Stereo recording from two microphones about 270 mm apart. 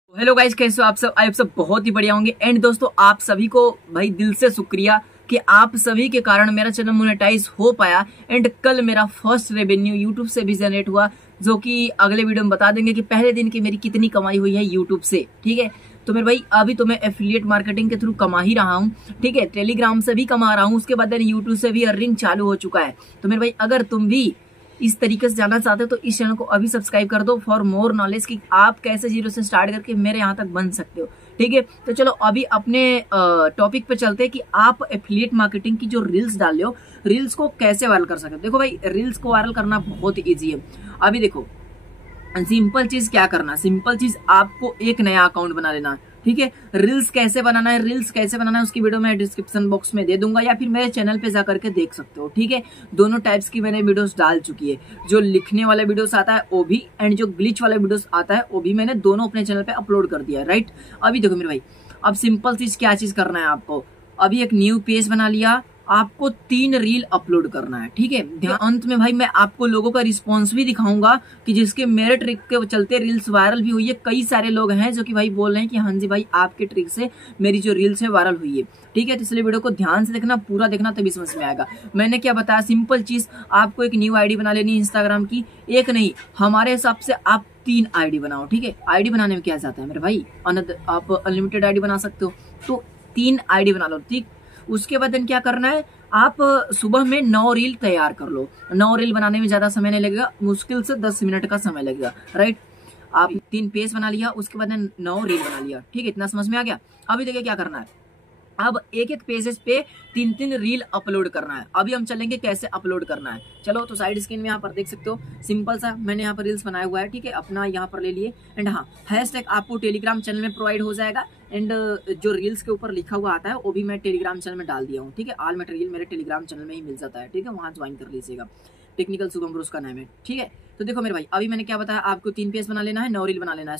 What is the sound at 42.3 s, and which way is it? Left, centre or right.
Speech, centre.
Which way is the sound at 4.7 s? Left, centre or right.
Right.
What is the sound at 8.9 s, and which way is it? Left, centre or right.
Speech, right.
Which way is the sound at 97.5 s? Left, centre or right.
Centre.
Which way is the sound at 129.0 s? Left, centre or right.
Centre.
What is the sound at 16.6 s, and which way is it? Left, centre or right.
Speech, centre.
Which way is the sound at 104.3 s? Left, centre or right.
Centre.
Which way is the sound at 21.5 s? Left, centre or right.
Centre.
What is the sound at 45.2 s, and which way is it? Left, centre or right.
Speech, centre.